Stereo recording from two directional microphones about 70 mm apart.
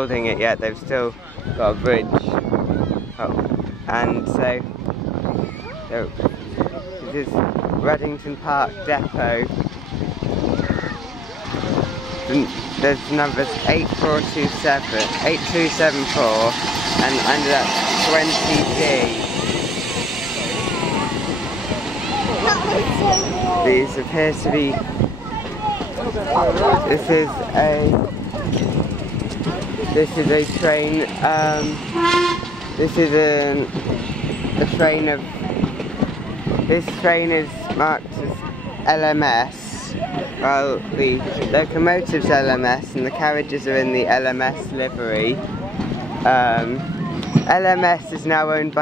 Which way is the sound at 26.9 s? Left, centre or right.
Left.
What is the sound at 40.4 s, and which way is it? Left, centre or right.
Speech, left.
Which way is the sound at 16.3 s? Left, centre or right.
Centre.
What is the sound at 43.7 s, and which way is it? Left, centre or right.
Speech, left.